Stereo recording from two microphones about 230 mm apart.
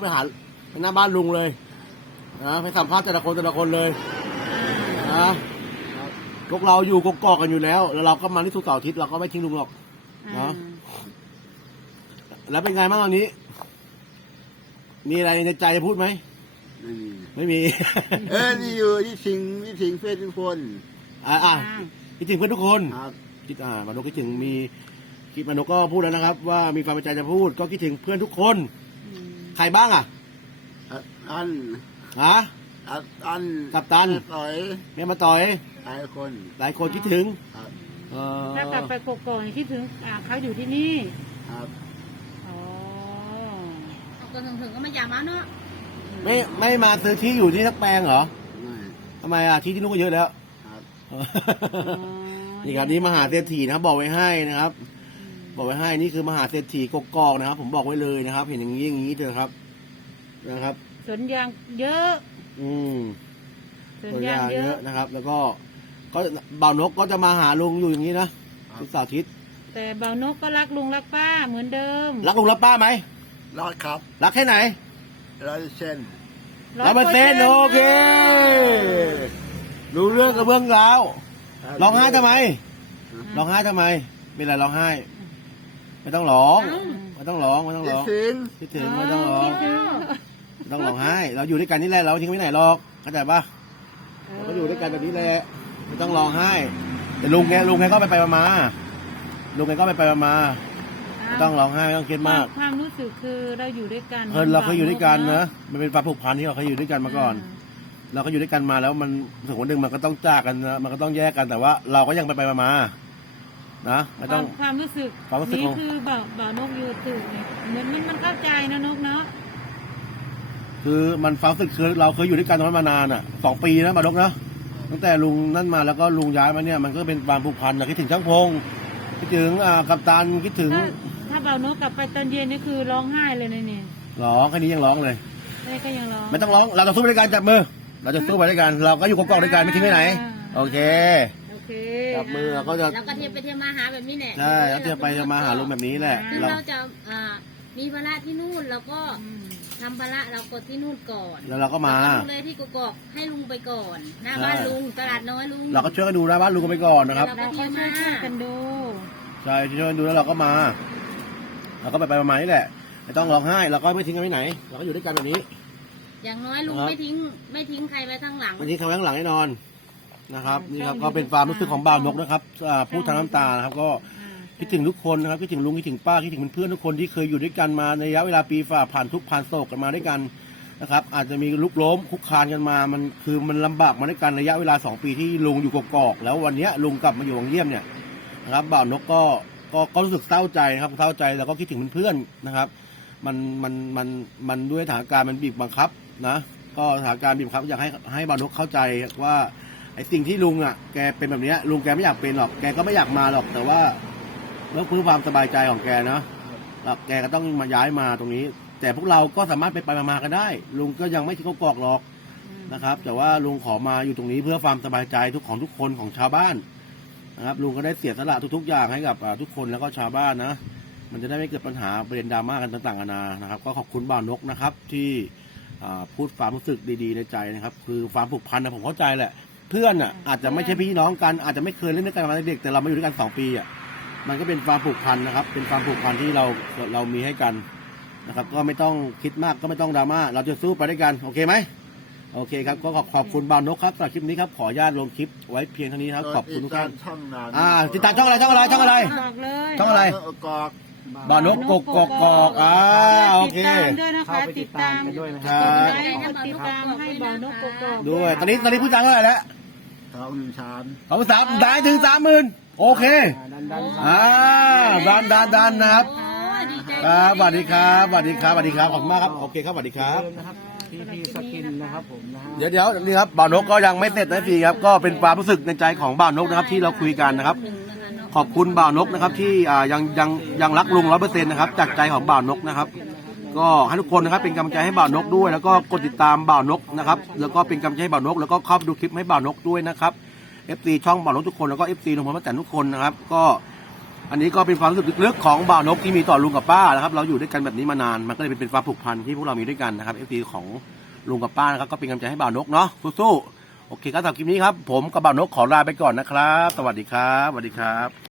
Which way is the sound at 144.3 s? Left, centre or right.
Left.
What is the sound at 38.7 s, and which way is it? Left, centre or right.
Speech, right.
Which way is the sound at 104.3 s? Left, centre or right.
Left.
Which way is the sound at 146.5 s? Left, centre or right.
Left.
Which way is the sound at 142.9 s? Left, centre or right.
Left.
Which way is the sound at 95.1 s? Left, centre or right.
Left.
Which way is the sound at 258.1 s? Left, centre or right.
Left.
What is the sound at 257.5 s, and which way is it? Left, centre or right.
Speech, left.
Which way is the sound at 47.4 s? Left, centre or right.
Left.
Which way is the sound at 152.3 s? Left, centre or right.
Left.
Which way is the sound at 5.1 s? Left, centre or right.
Left.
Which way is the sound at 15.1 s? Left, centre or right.
Left.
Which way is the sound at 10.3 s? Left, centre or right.
Left.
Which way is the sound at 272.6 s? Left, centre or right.
Left.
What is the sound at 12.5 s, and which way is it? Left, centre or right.
Speech, left.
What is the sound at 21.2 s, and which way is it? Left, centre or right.
Speech, left.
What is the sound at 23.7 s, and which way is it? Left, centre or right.
Mantra, left.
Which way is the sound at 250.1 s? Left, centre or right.
Centre.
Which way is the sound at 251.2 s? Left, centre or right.
Left.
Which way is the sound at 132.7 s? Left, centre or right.
Right.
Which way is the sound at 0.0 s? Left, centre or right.
Left.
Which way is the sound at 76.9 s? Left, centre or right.
Left.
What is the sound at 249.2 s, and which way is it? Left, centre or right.
Speech, right.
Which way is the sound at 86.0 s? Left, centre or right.
Left.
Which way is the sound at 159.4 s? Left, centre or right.
Left.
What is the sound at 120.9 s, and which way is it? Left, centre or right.
Speech, left.